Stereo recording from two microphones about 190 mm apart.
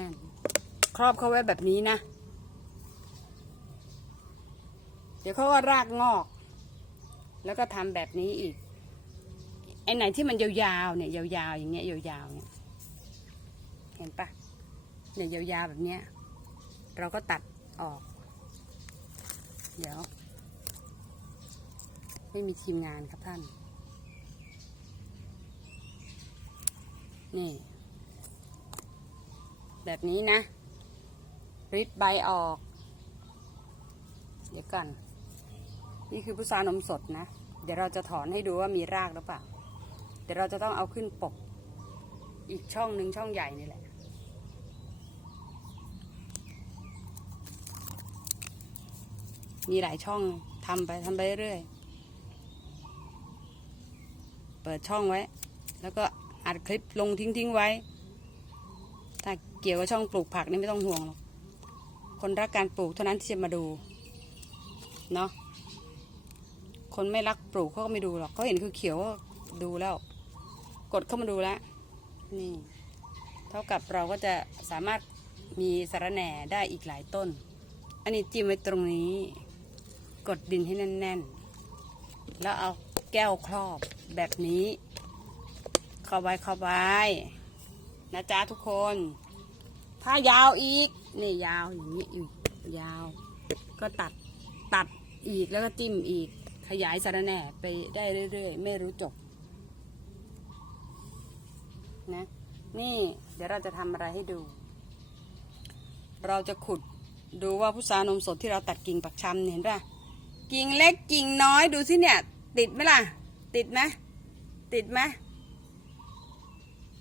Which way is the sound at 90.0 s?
20° right (ahead or behind).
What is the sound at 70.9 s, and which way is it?
Speech, centre (ahead or behind).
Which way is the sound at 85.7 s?
5° left (ahead or behind).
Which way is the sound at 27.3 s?
25° right (ahead or behind).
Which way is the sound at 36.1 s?
15° right (ahead or behind).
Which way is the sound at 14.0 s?
15° right (ahead or behind).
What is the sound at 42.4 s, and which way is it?
Speech, 10° right (ahead or behind).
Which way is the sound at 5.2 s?
15° left (ahead or behind).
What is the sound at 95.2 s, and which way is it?
Speech, 20° right (ahead or behind).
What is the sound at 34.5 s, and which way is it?
Speech, 20° right (ahead or behind).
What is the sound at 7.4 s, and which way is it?
Speech, 10° left (ahead or behind).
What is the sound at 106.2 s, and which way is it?
A woman's voice, 5° right (ahead or behind).